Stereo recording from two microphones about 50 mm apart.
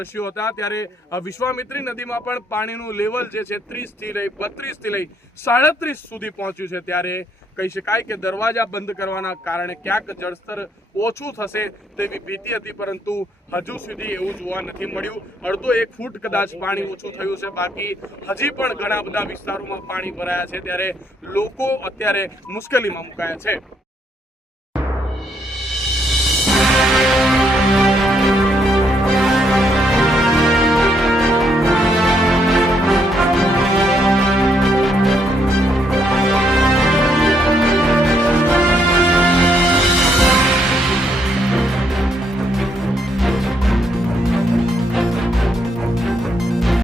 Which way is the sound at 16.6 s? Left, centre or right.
Left.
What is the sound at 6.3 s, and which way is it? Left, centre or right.
Speech, left.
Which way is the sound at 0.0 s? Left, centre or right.
Left.